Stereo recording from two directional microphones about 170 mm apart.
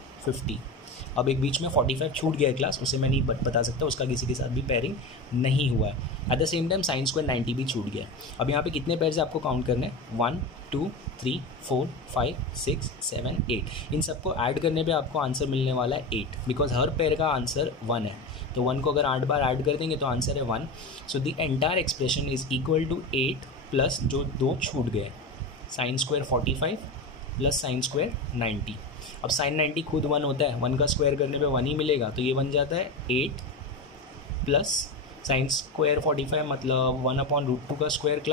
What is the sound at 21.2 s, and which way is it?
Speech, 35° left (ahead or behind).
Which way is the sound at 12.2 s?
30° left (ahead or behind).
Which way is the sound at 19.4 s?
30° left (ahead or behind).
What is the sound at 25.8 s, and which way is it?
Speech, 35° left (ahead or behind).